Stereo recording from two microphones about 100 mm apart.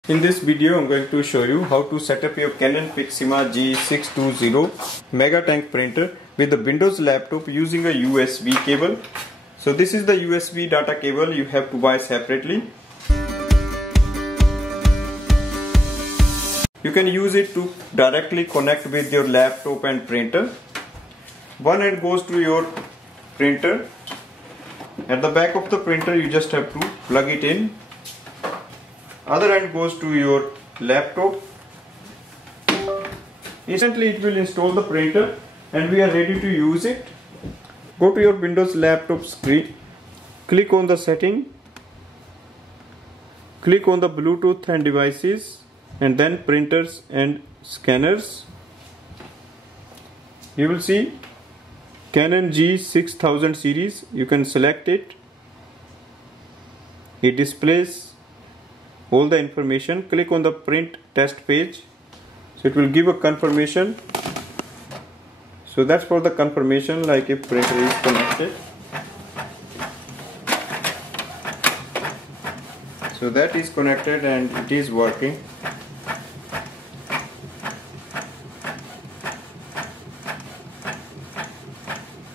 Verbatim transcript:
In this video I'm going to show you how to set up your Canon PIXMA G six twenty Mega Tank printer with the Windows laptop using a U S B cable. So this is the U S B data cable you have to buy separately. You can use it to directly connect with your laptop and printer. One end goes to your printer. At the back of the printer you just have to plug it in. Other end goes to your laptop. Instantly it will install the printer and we are ready to use it. Go to your Windows laptop screen. Click on the setting. Click on the Bluetooth and devices and then printers and scanners. You will see Canon G six thousand series. You can select it. It displays all the information. Click on the print test page. So it will give a confirmation. So that's for the confirmation, like if printer is connected. So that is connected and it is working.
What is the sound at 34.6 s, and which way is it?
Speech, 45° right (ahead or behind).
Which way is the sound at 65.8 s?
20° right (ahead or behind).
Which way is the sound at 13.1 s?
Centre (ahead or behind).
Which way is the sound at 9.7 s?
35° left (ahead or behind).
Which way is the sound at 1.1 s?
60° left (ahead or behind).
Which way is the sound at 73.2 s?
55° left (ahead or behind).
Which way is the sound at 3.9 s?
35° left (ahead or behind).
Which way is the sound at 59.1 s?
55° right (ahead or behind).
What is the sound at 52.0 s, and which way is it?
Speech, 55° right (ahead or behind).